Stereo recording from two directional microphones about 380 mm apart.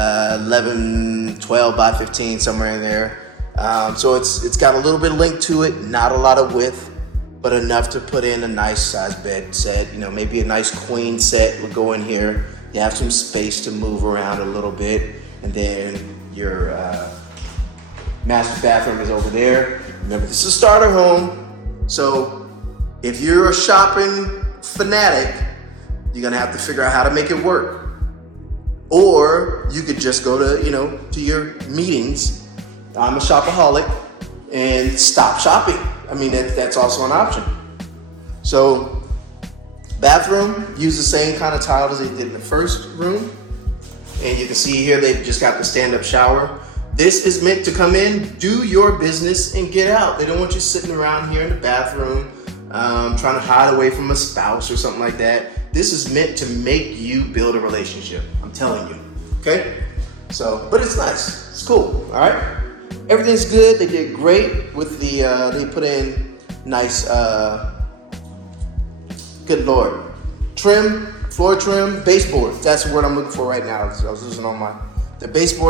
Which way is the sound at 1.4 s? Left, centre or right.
Centre.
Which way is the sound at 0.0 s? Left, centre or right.
Centre.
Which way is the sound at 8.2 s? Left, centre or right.
Centre.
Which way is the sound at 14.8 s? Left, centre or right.
Centre.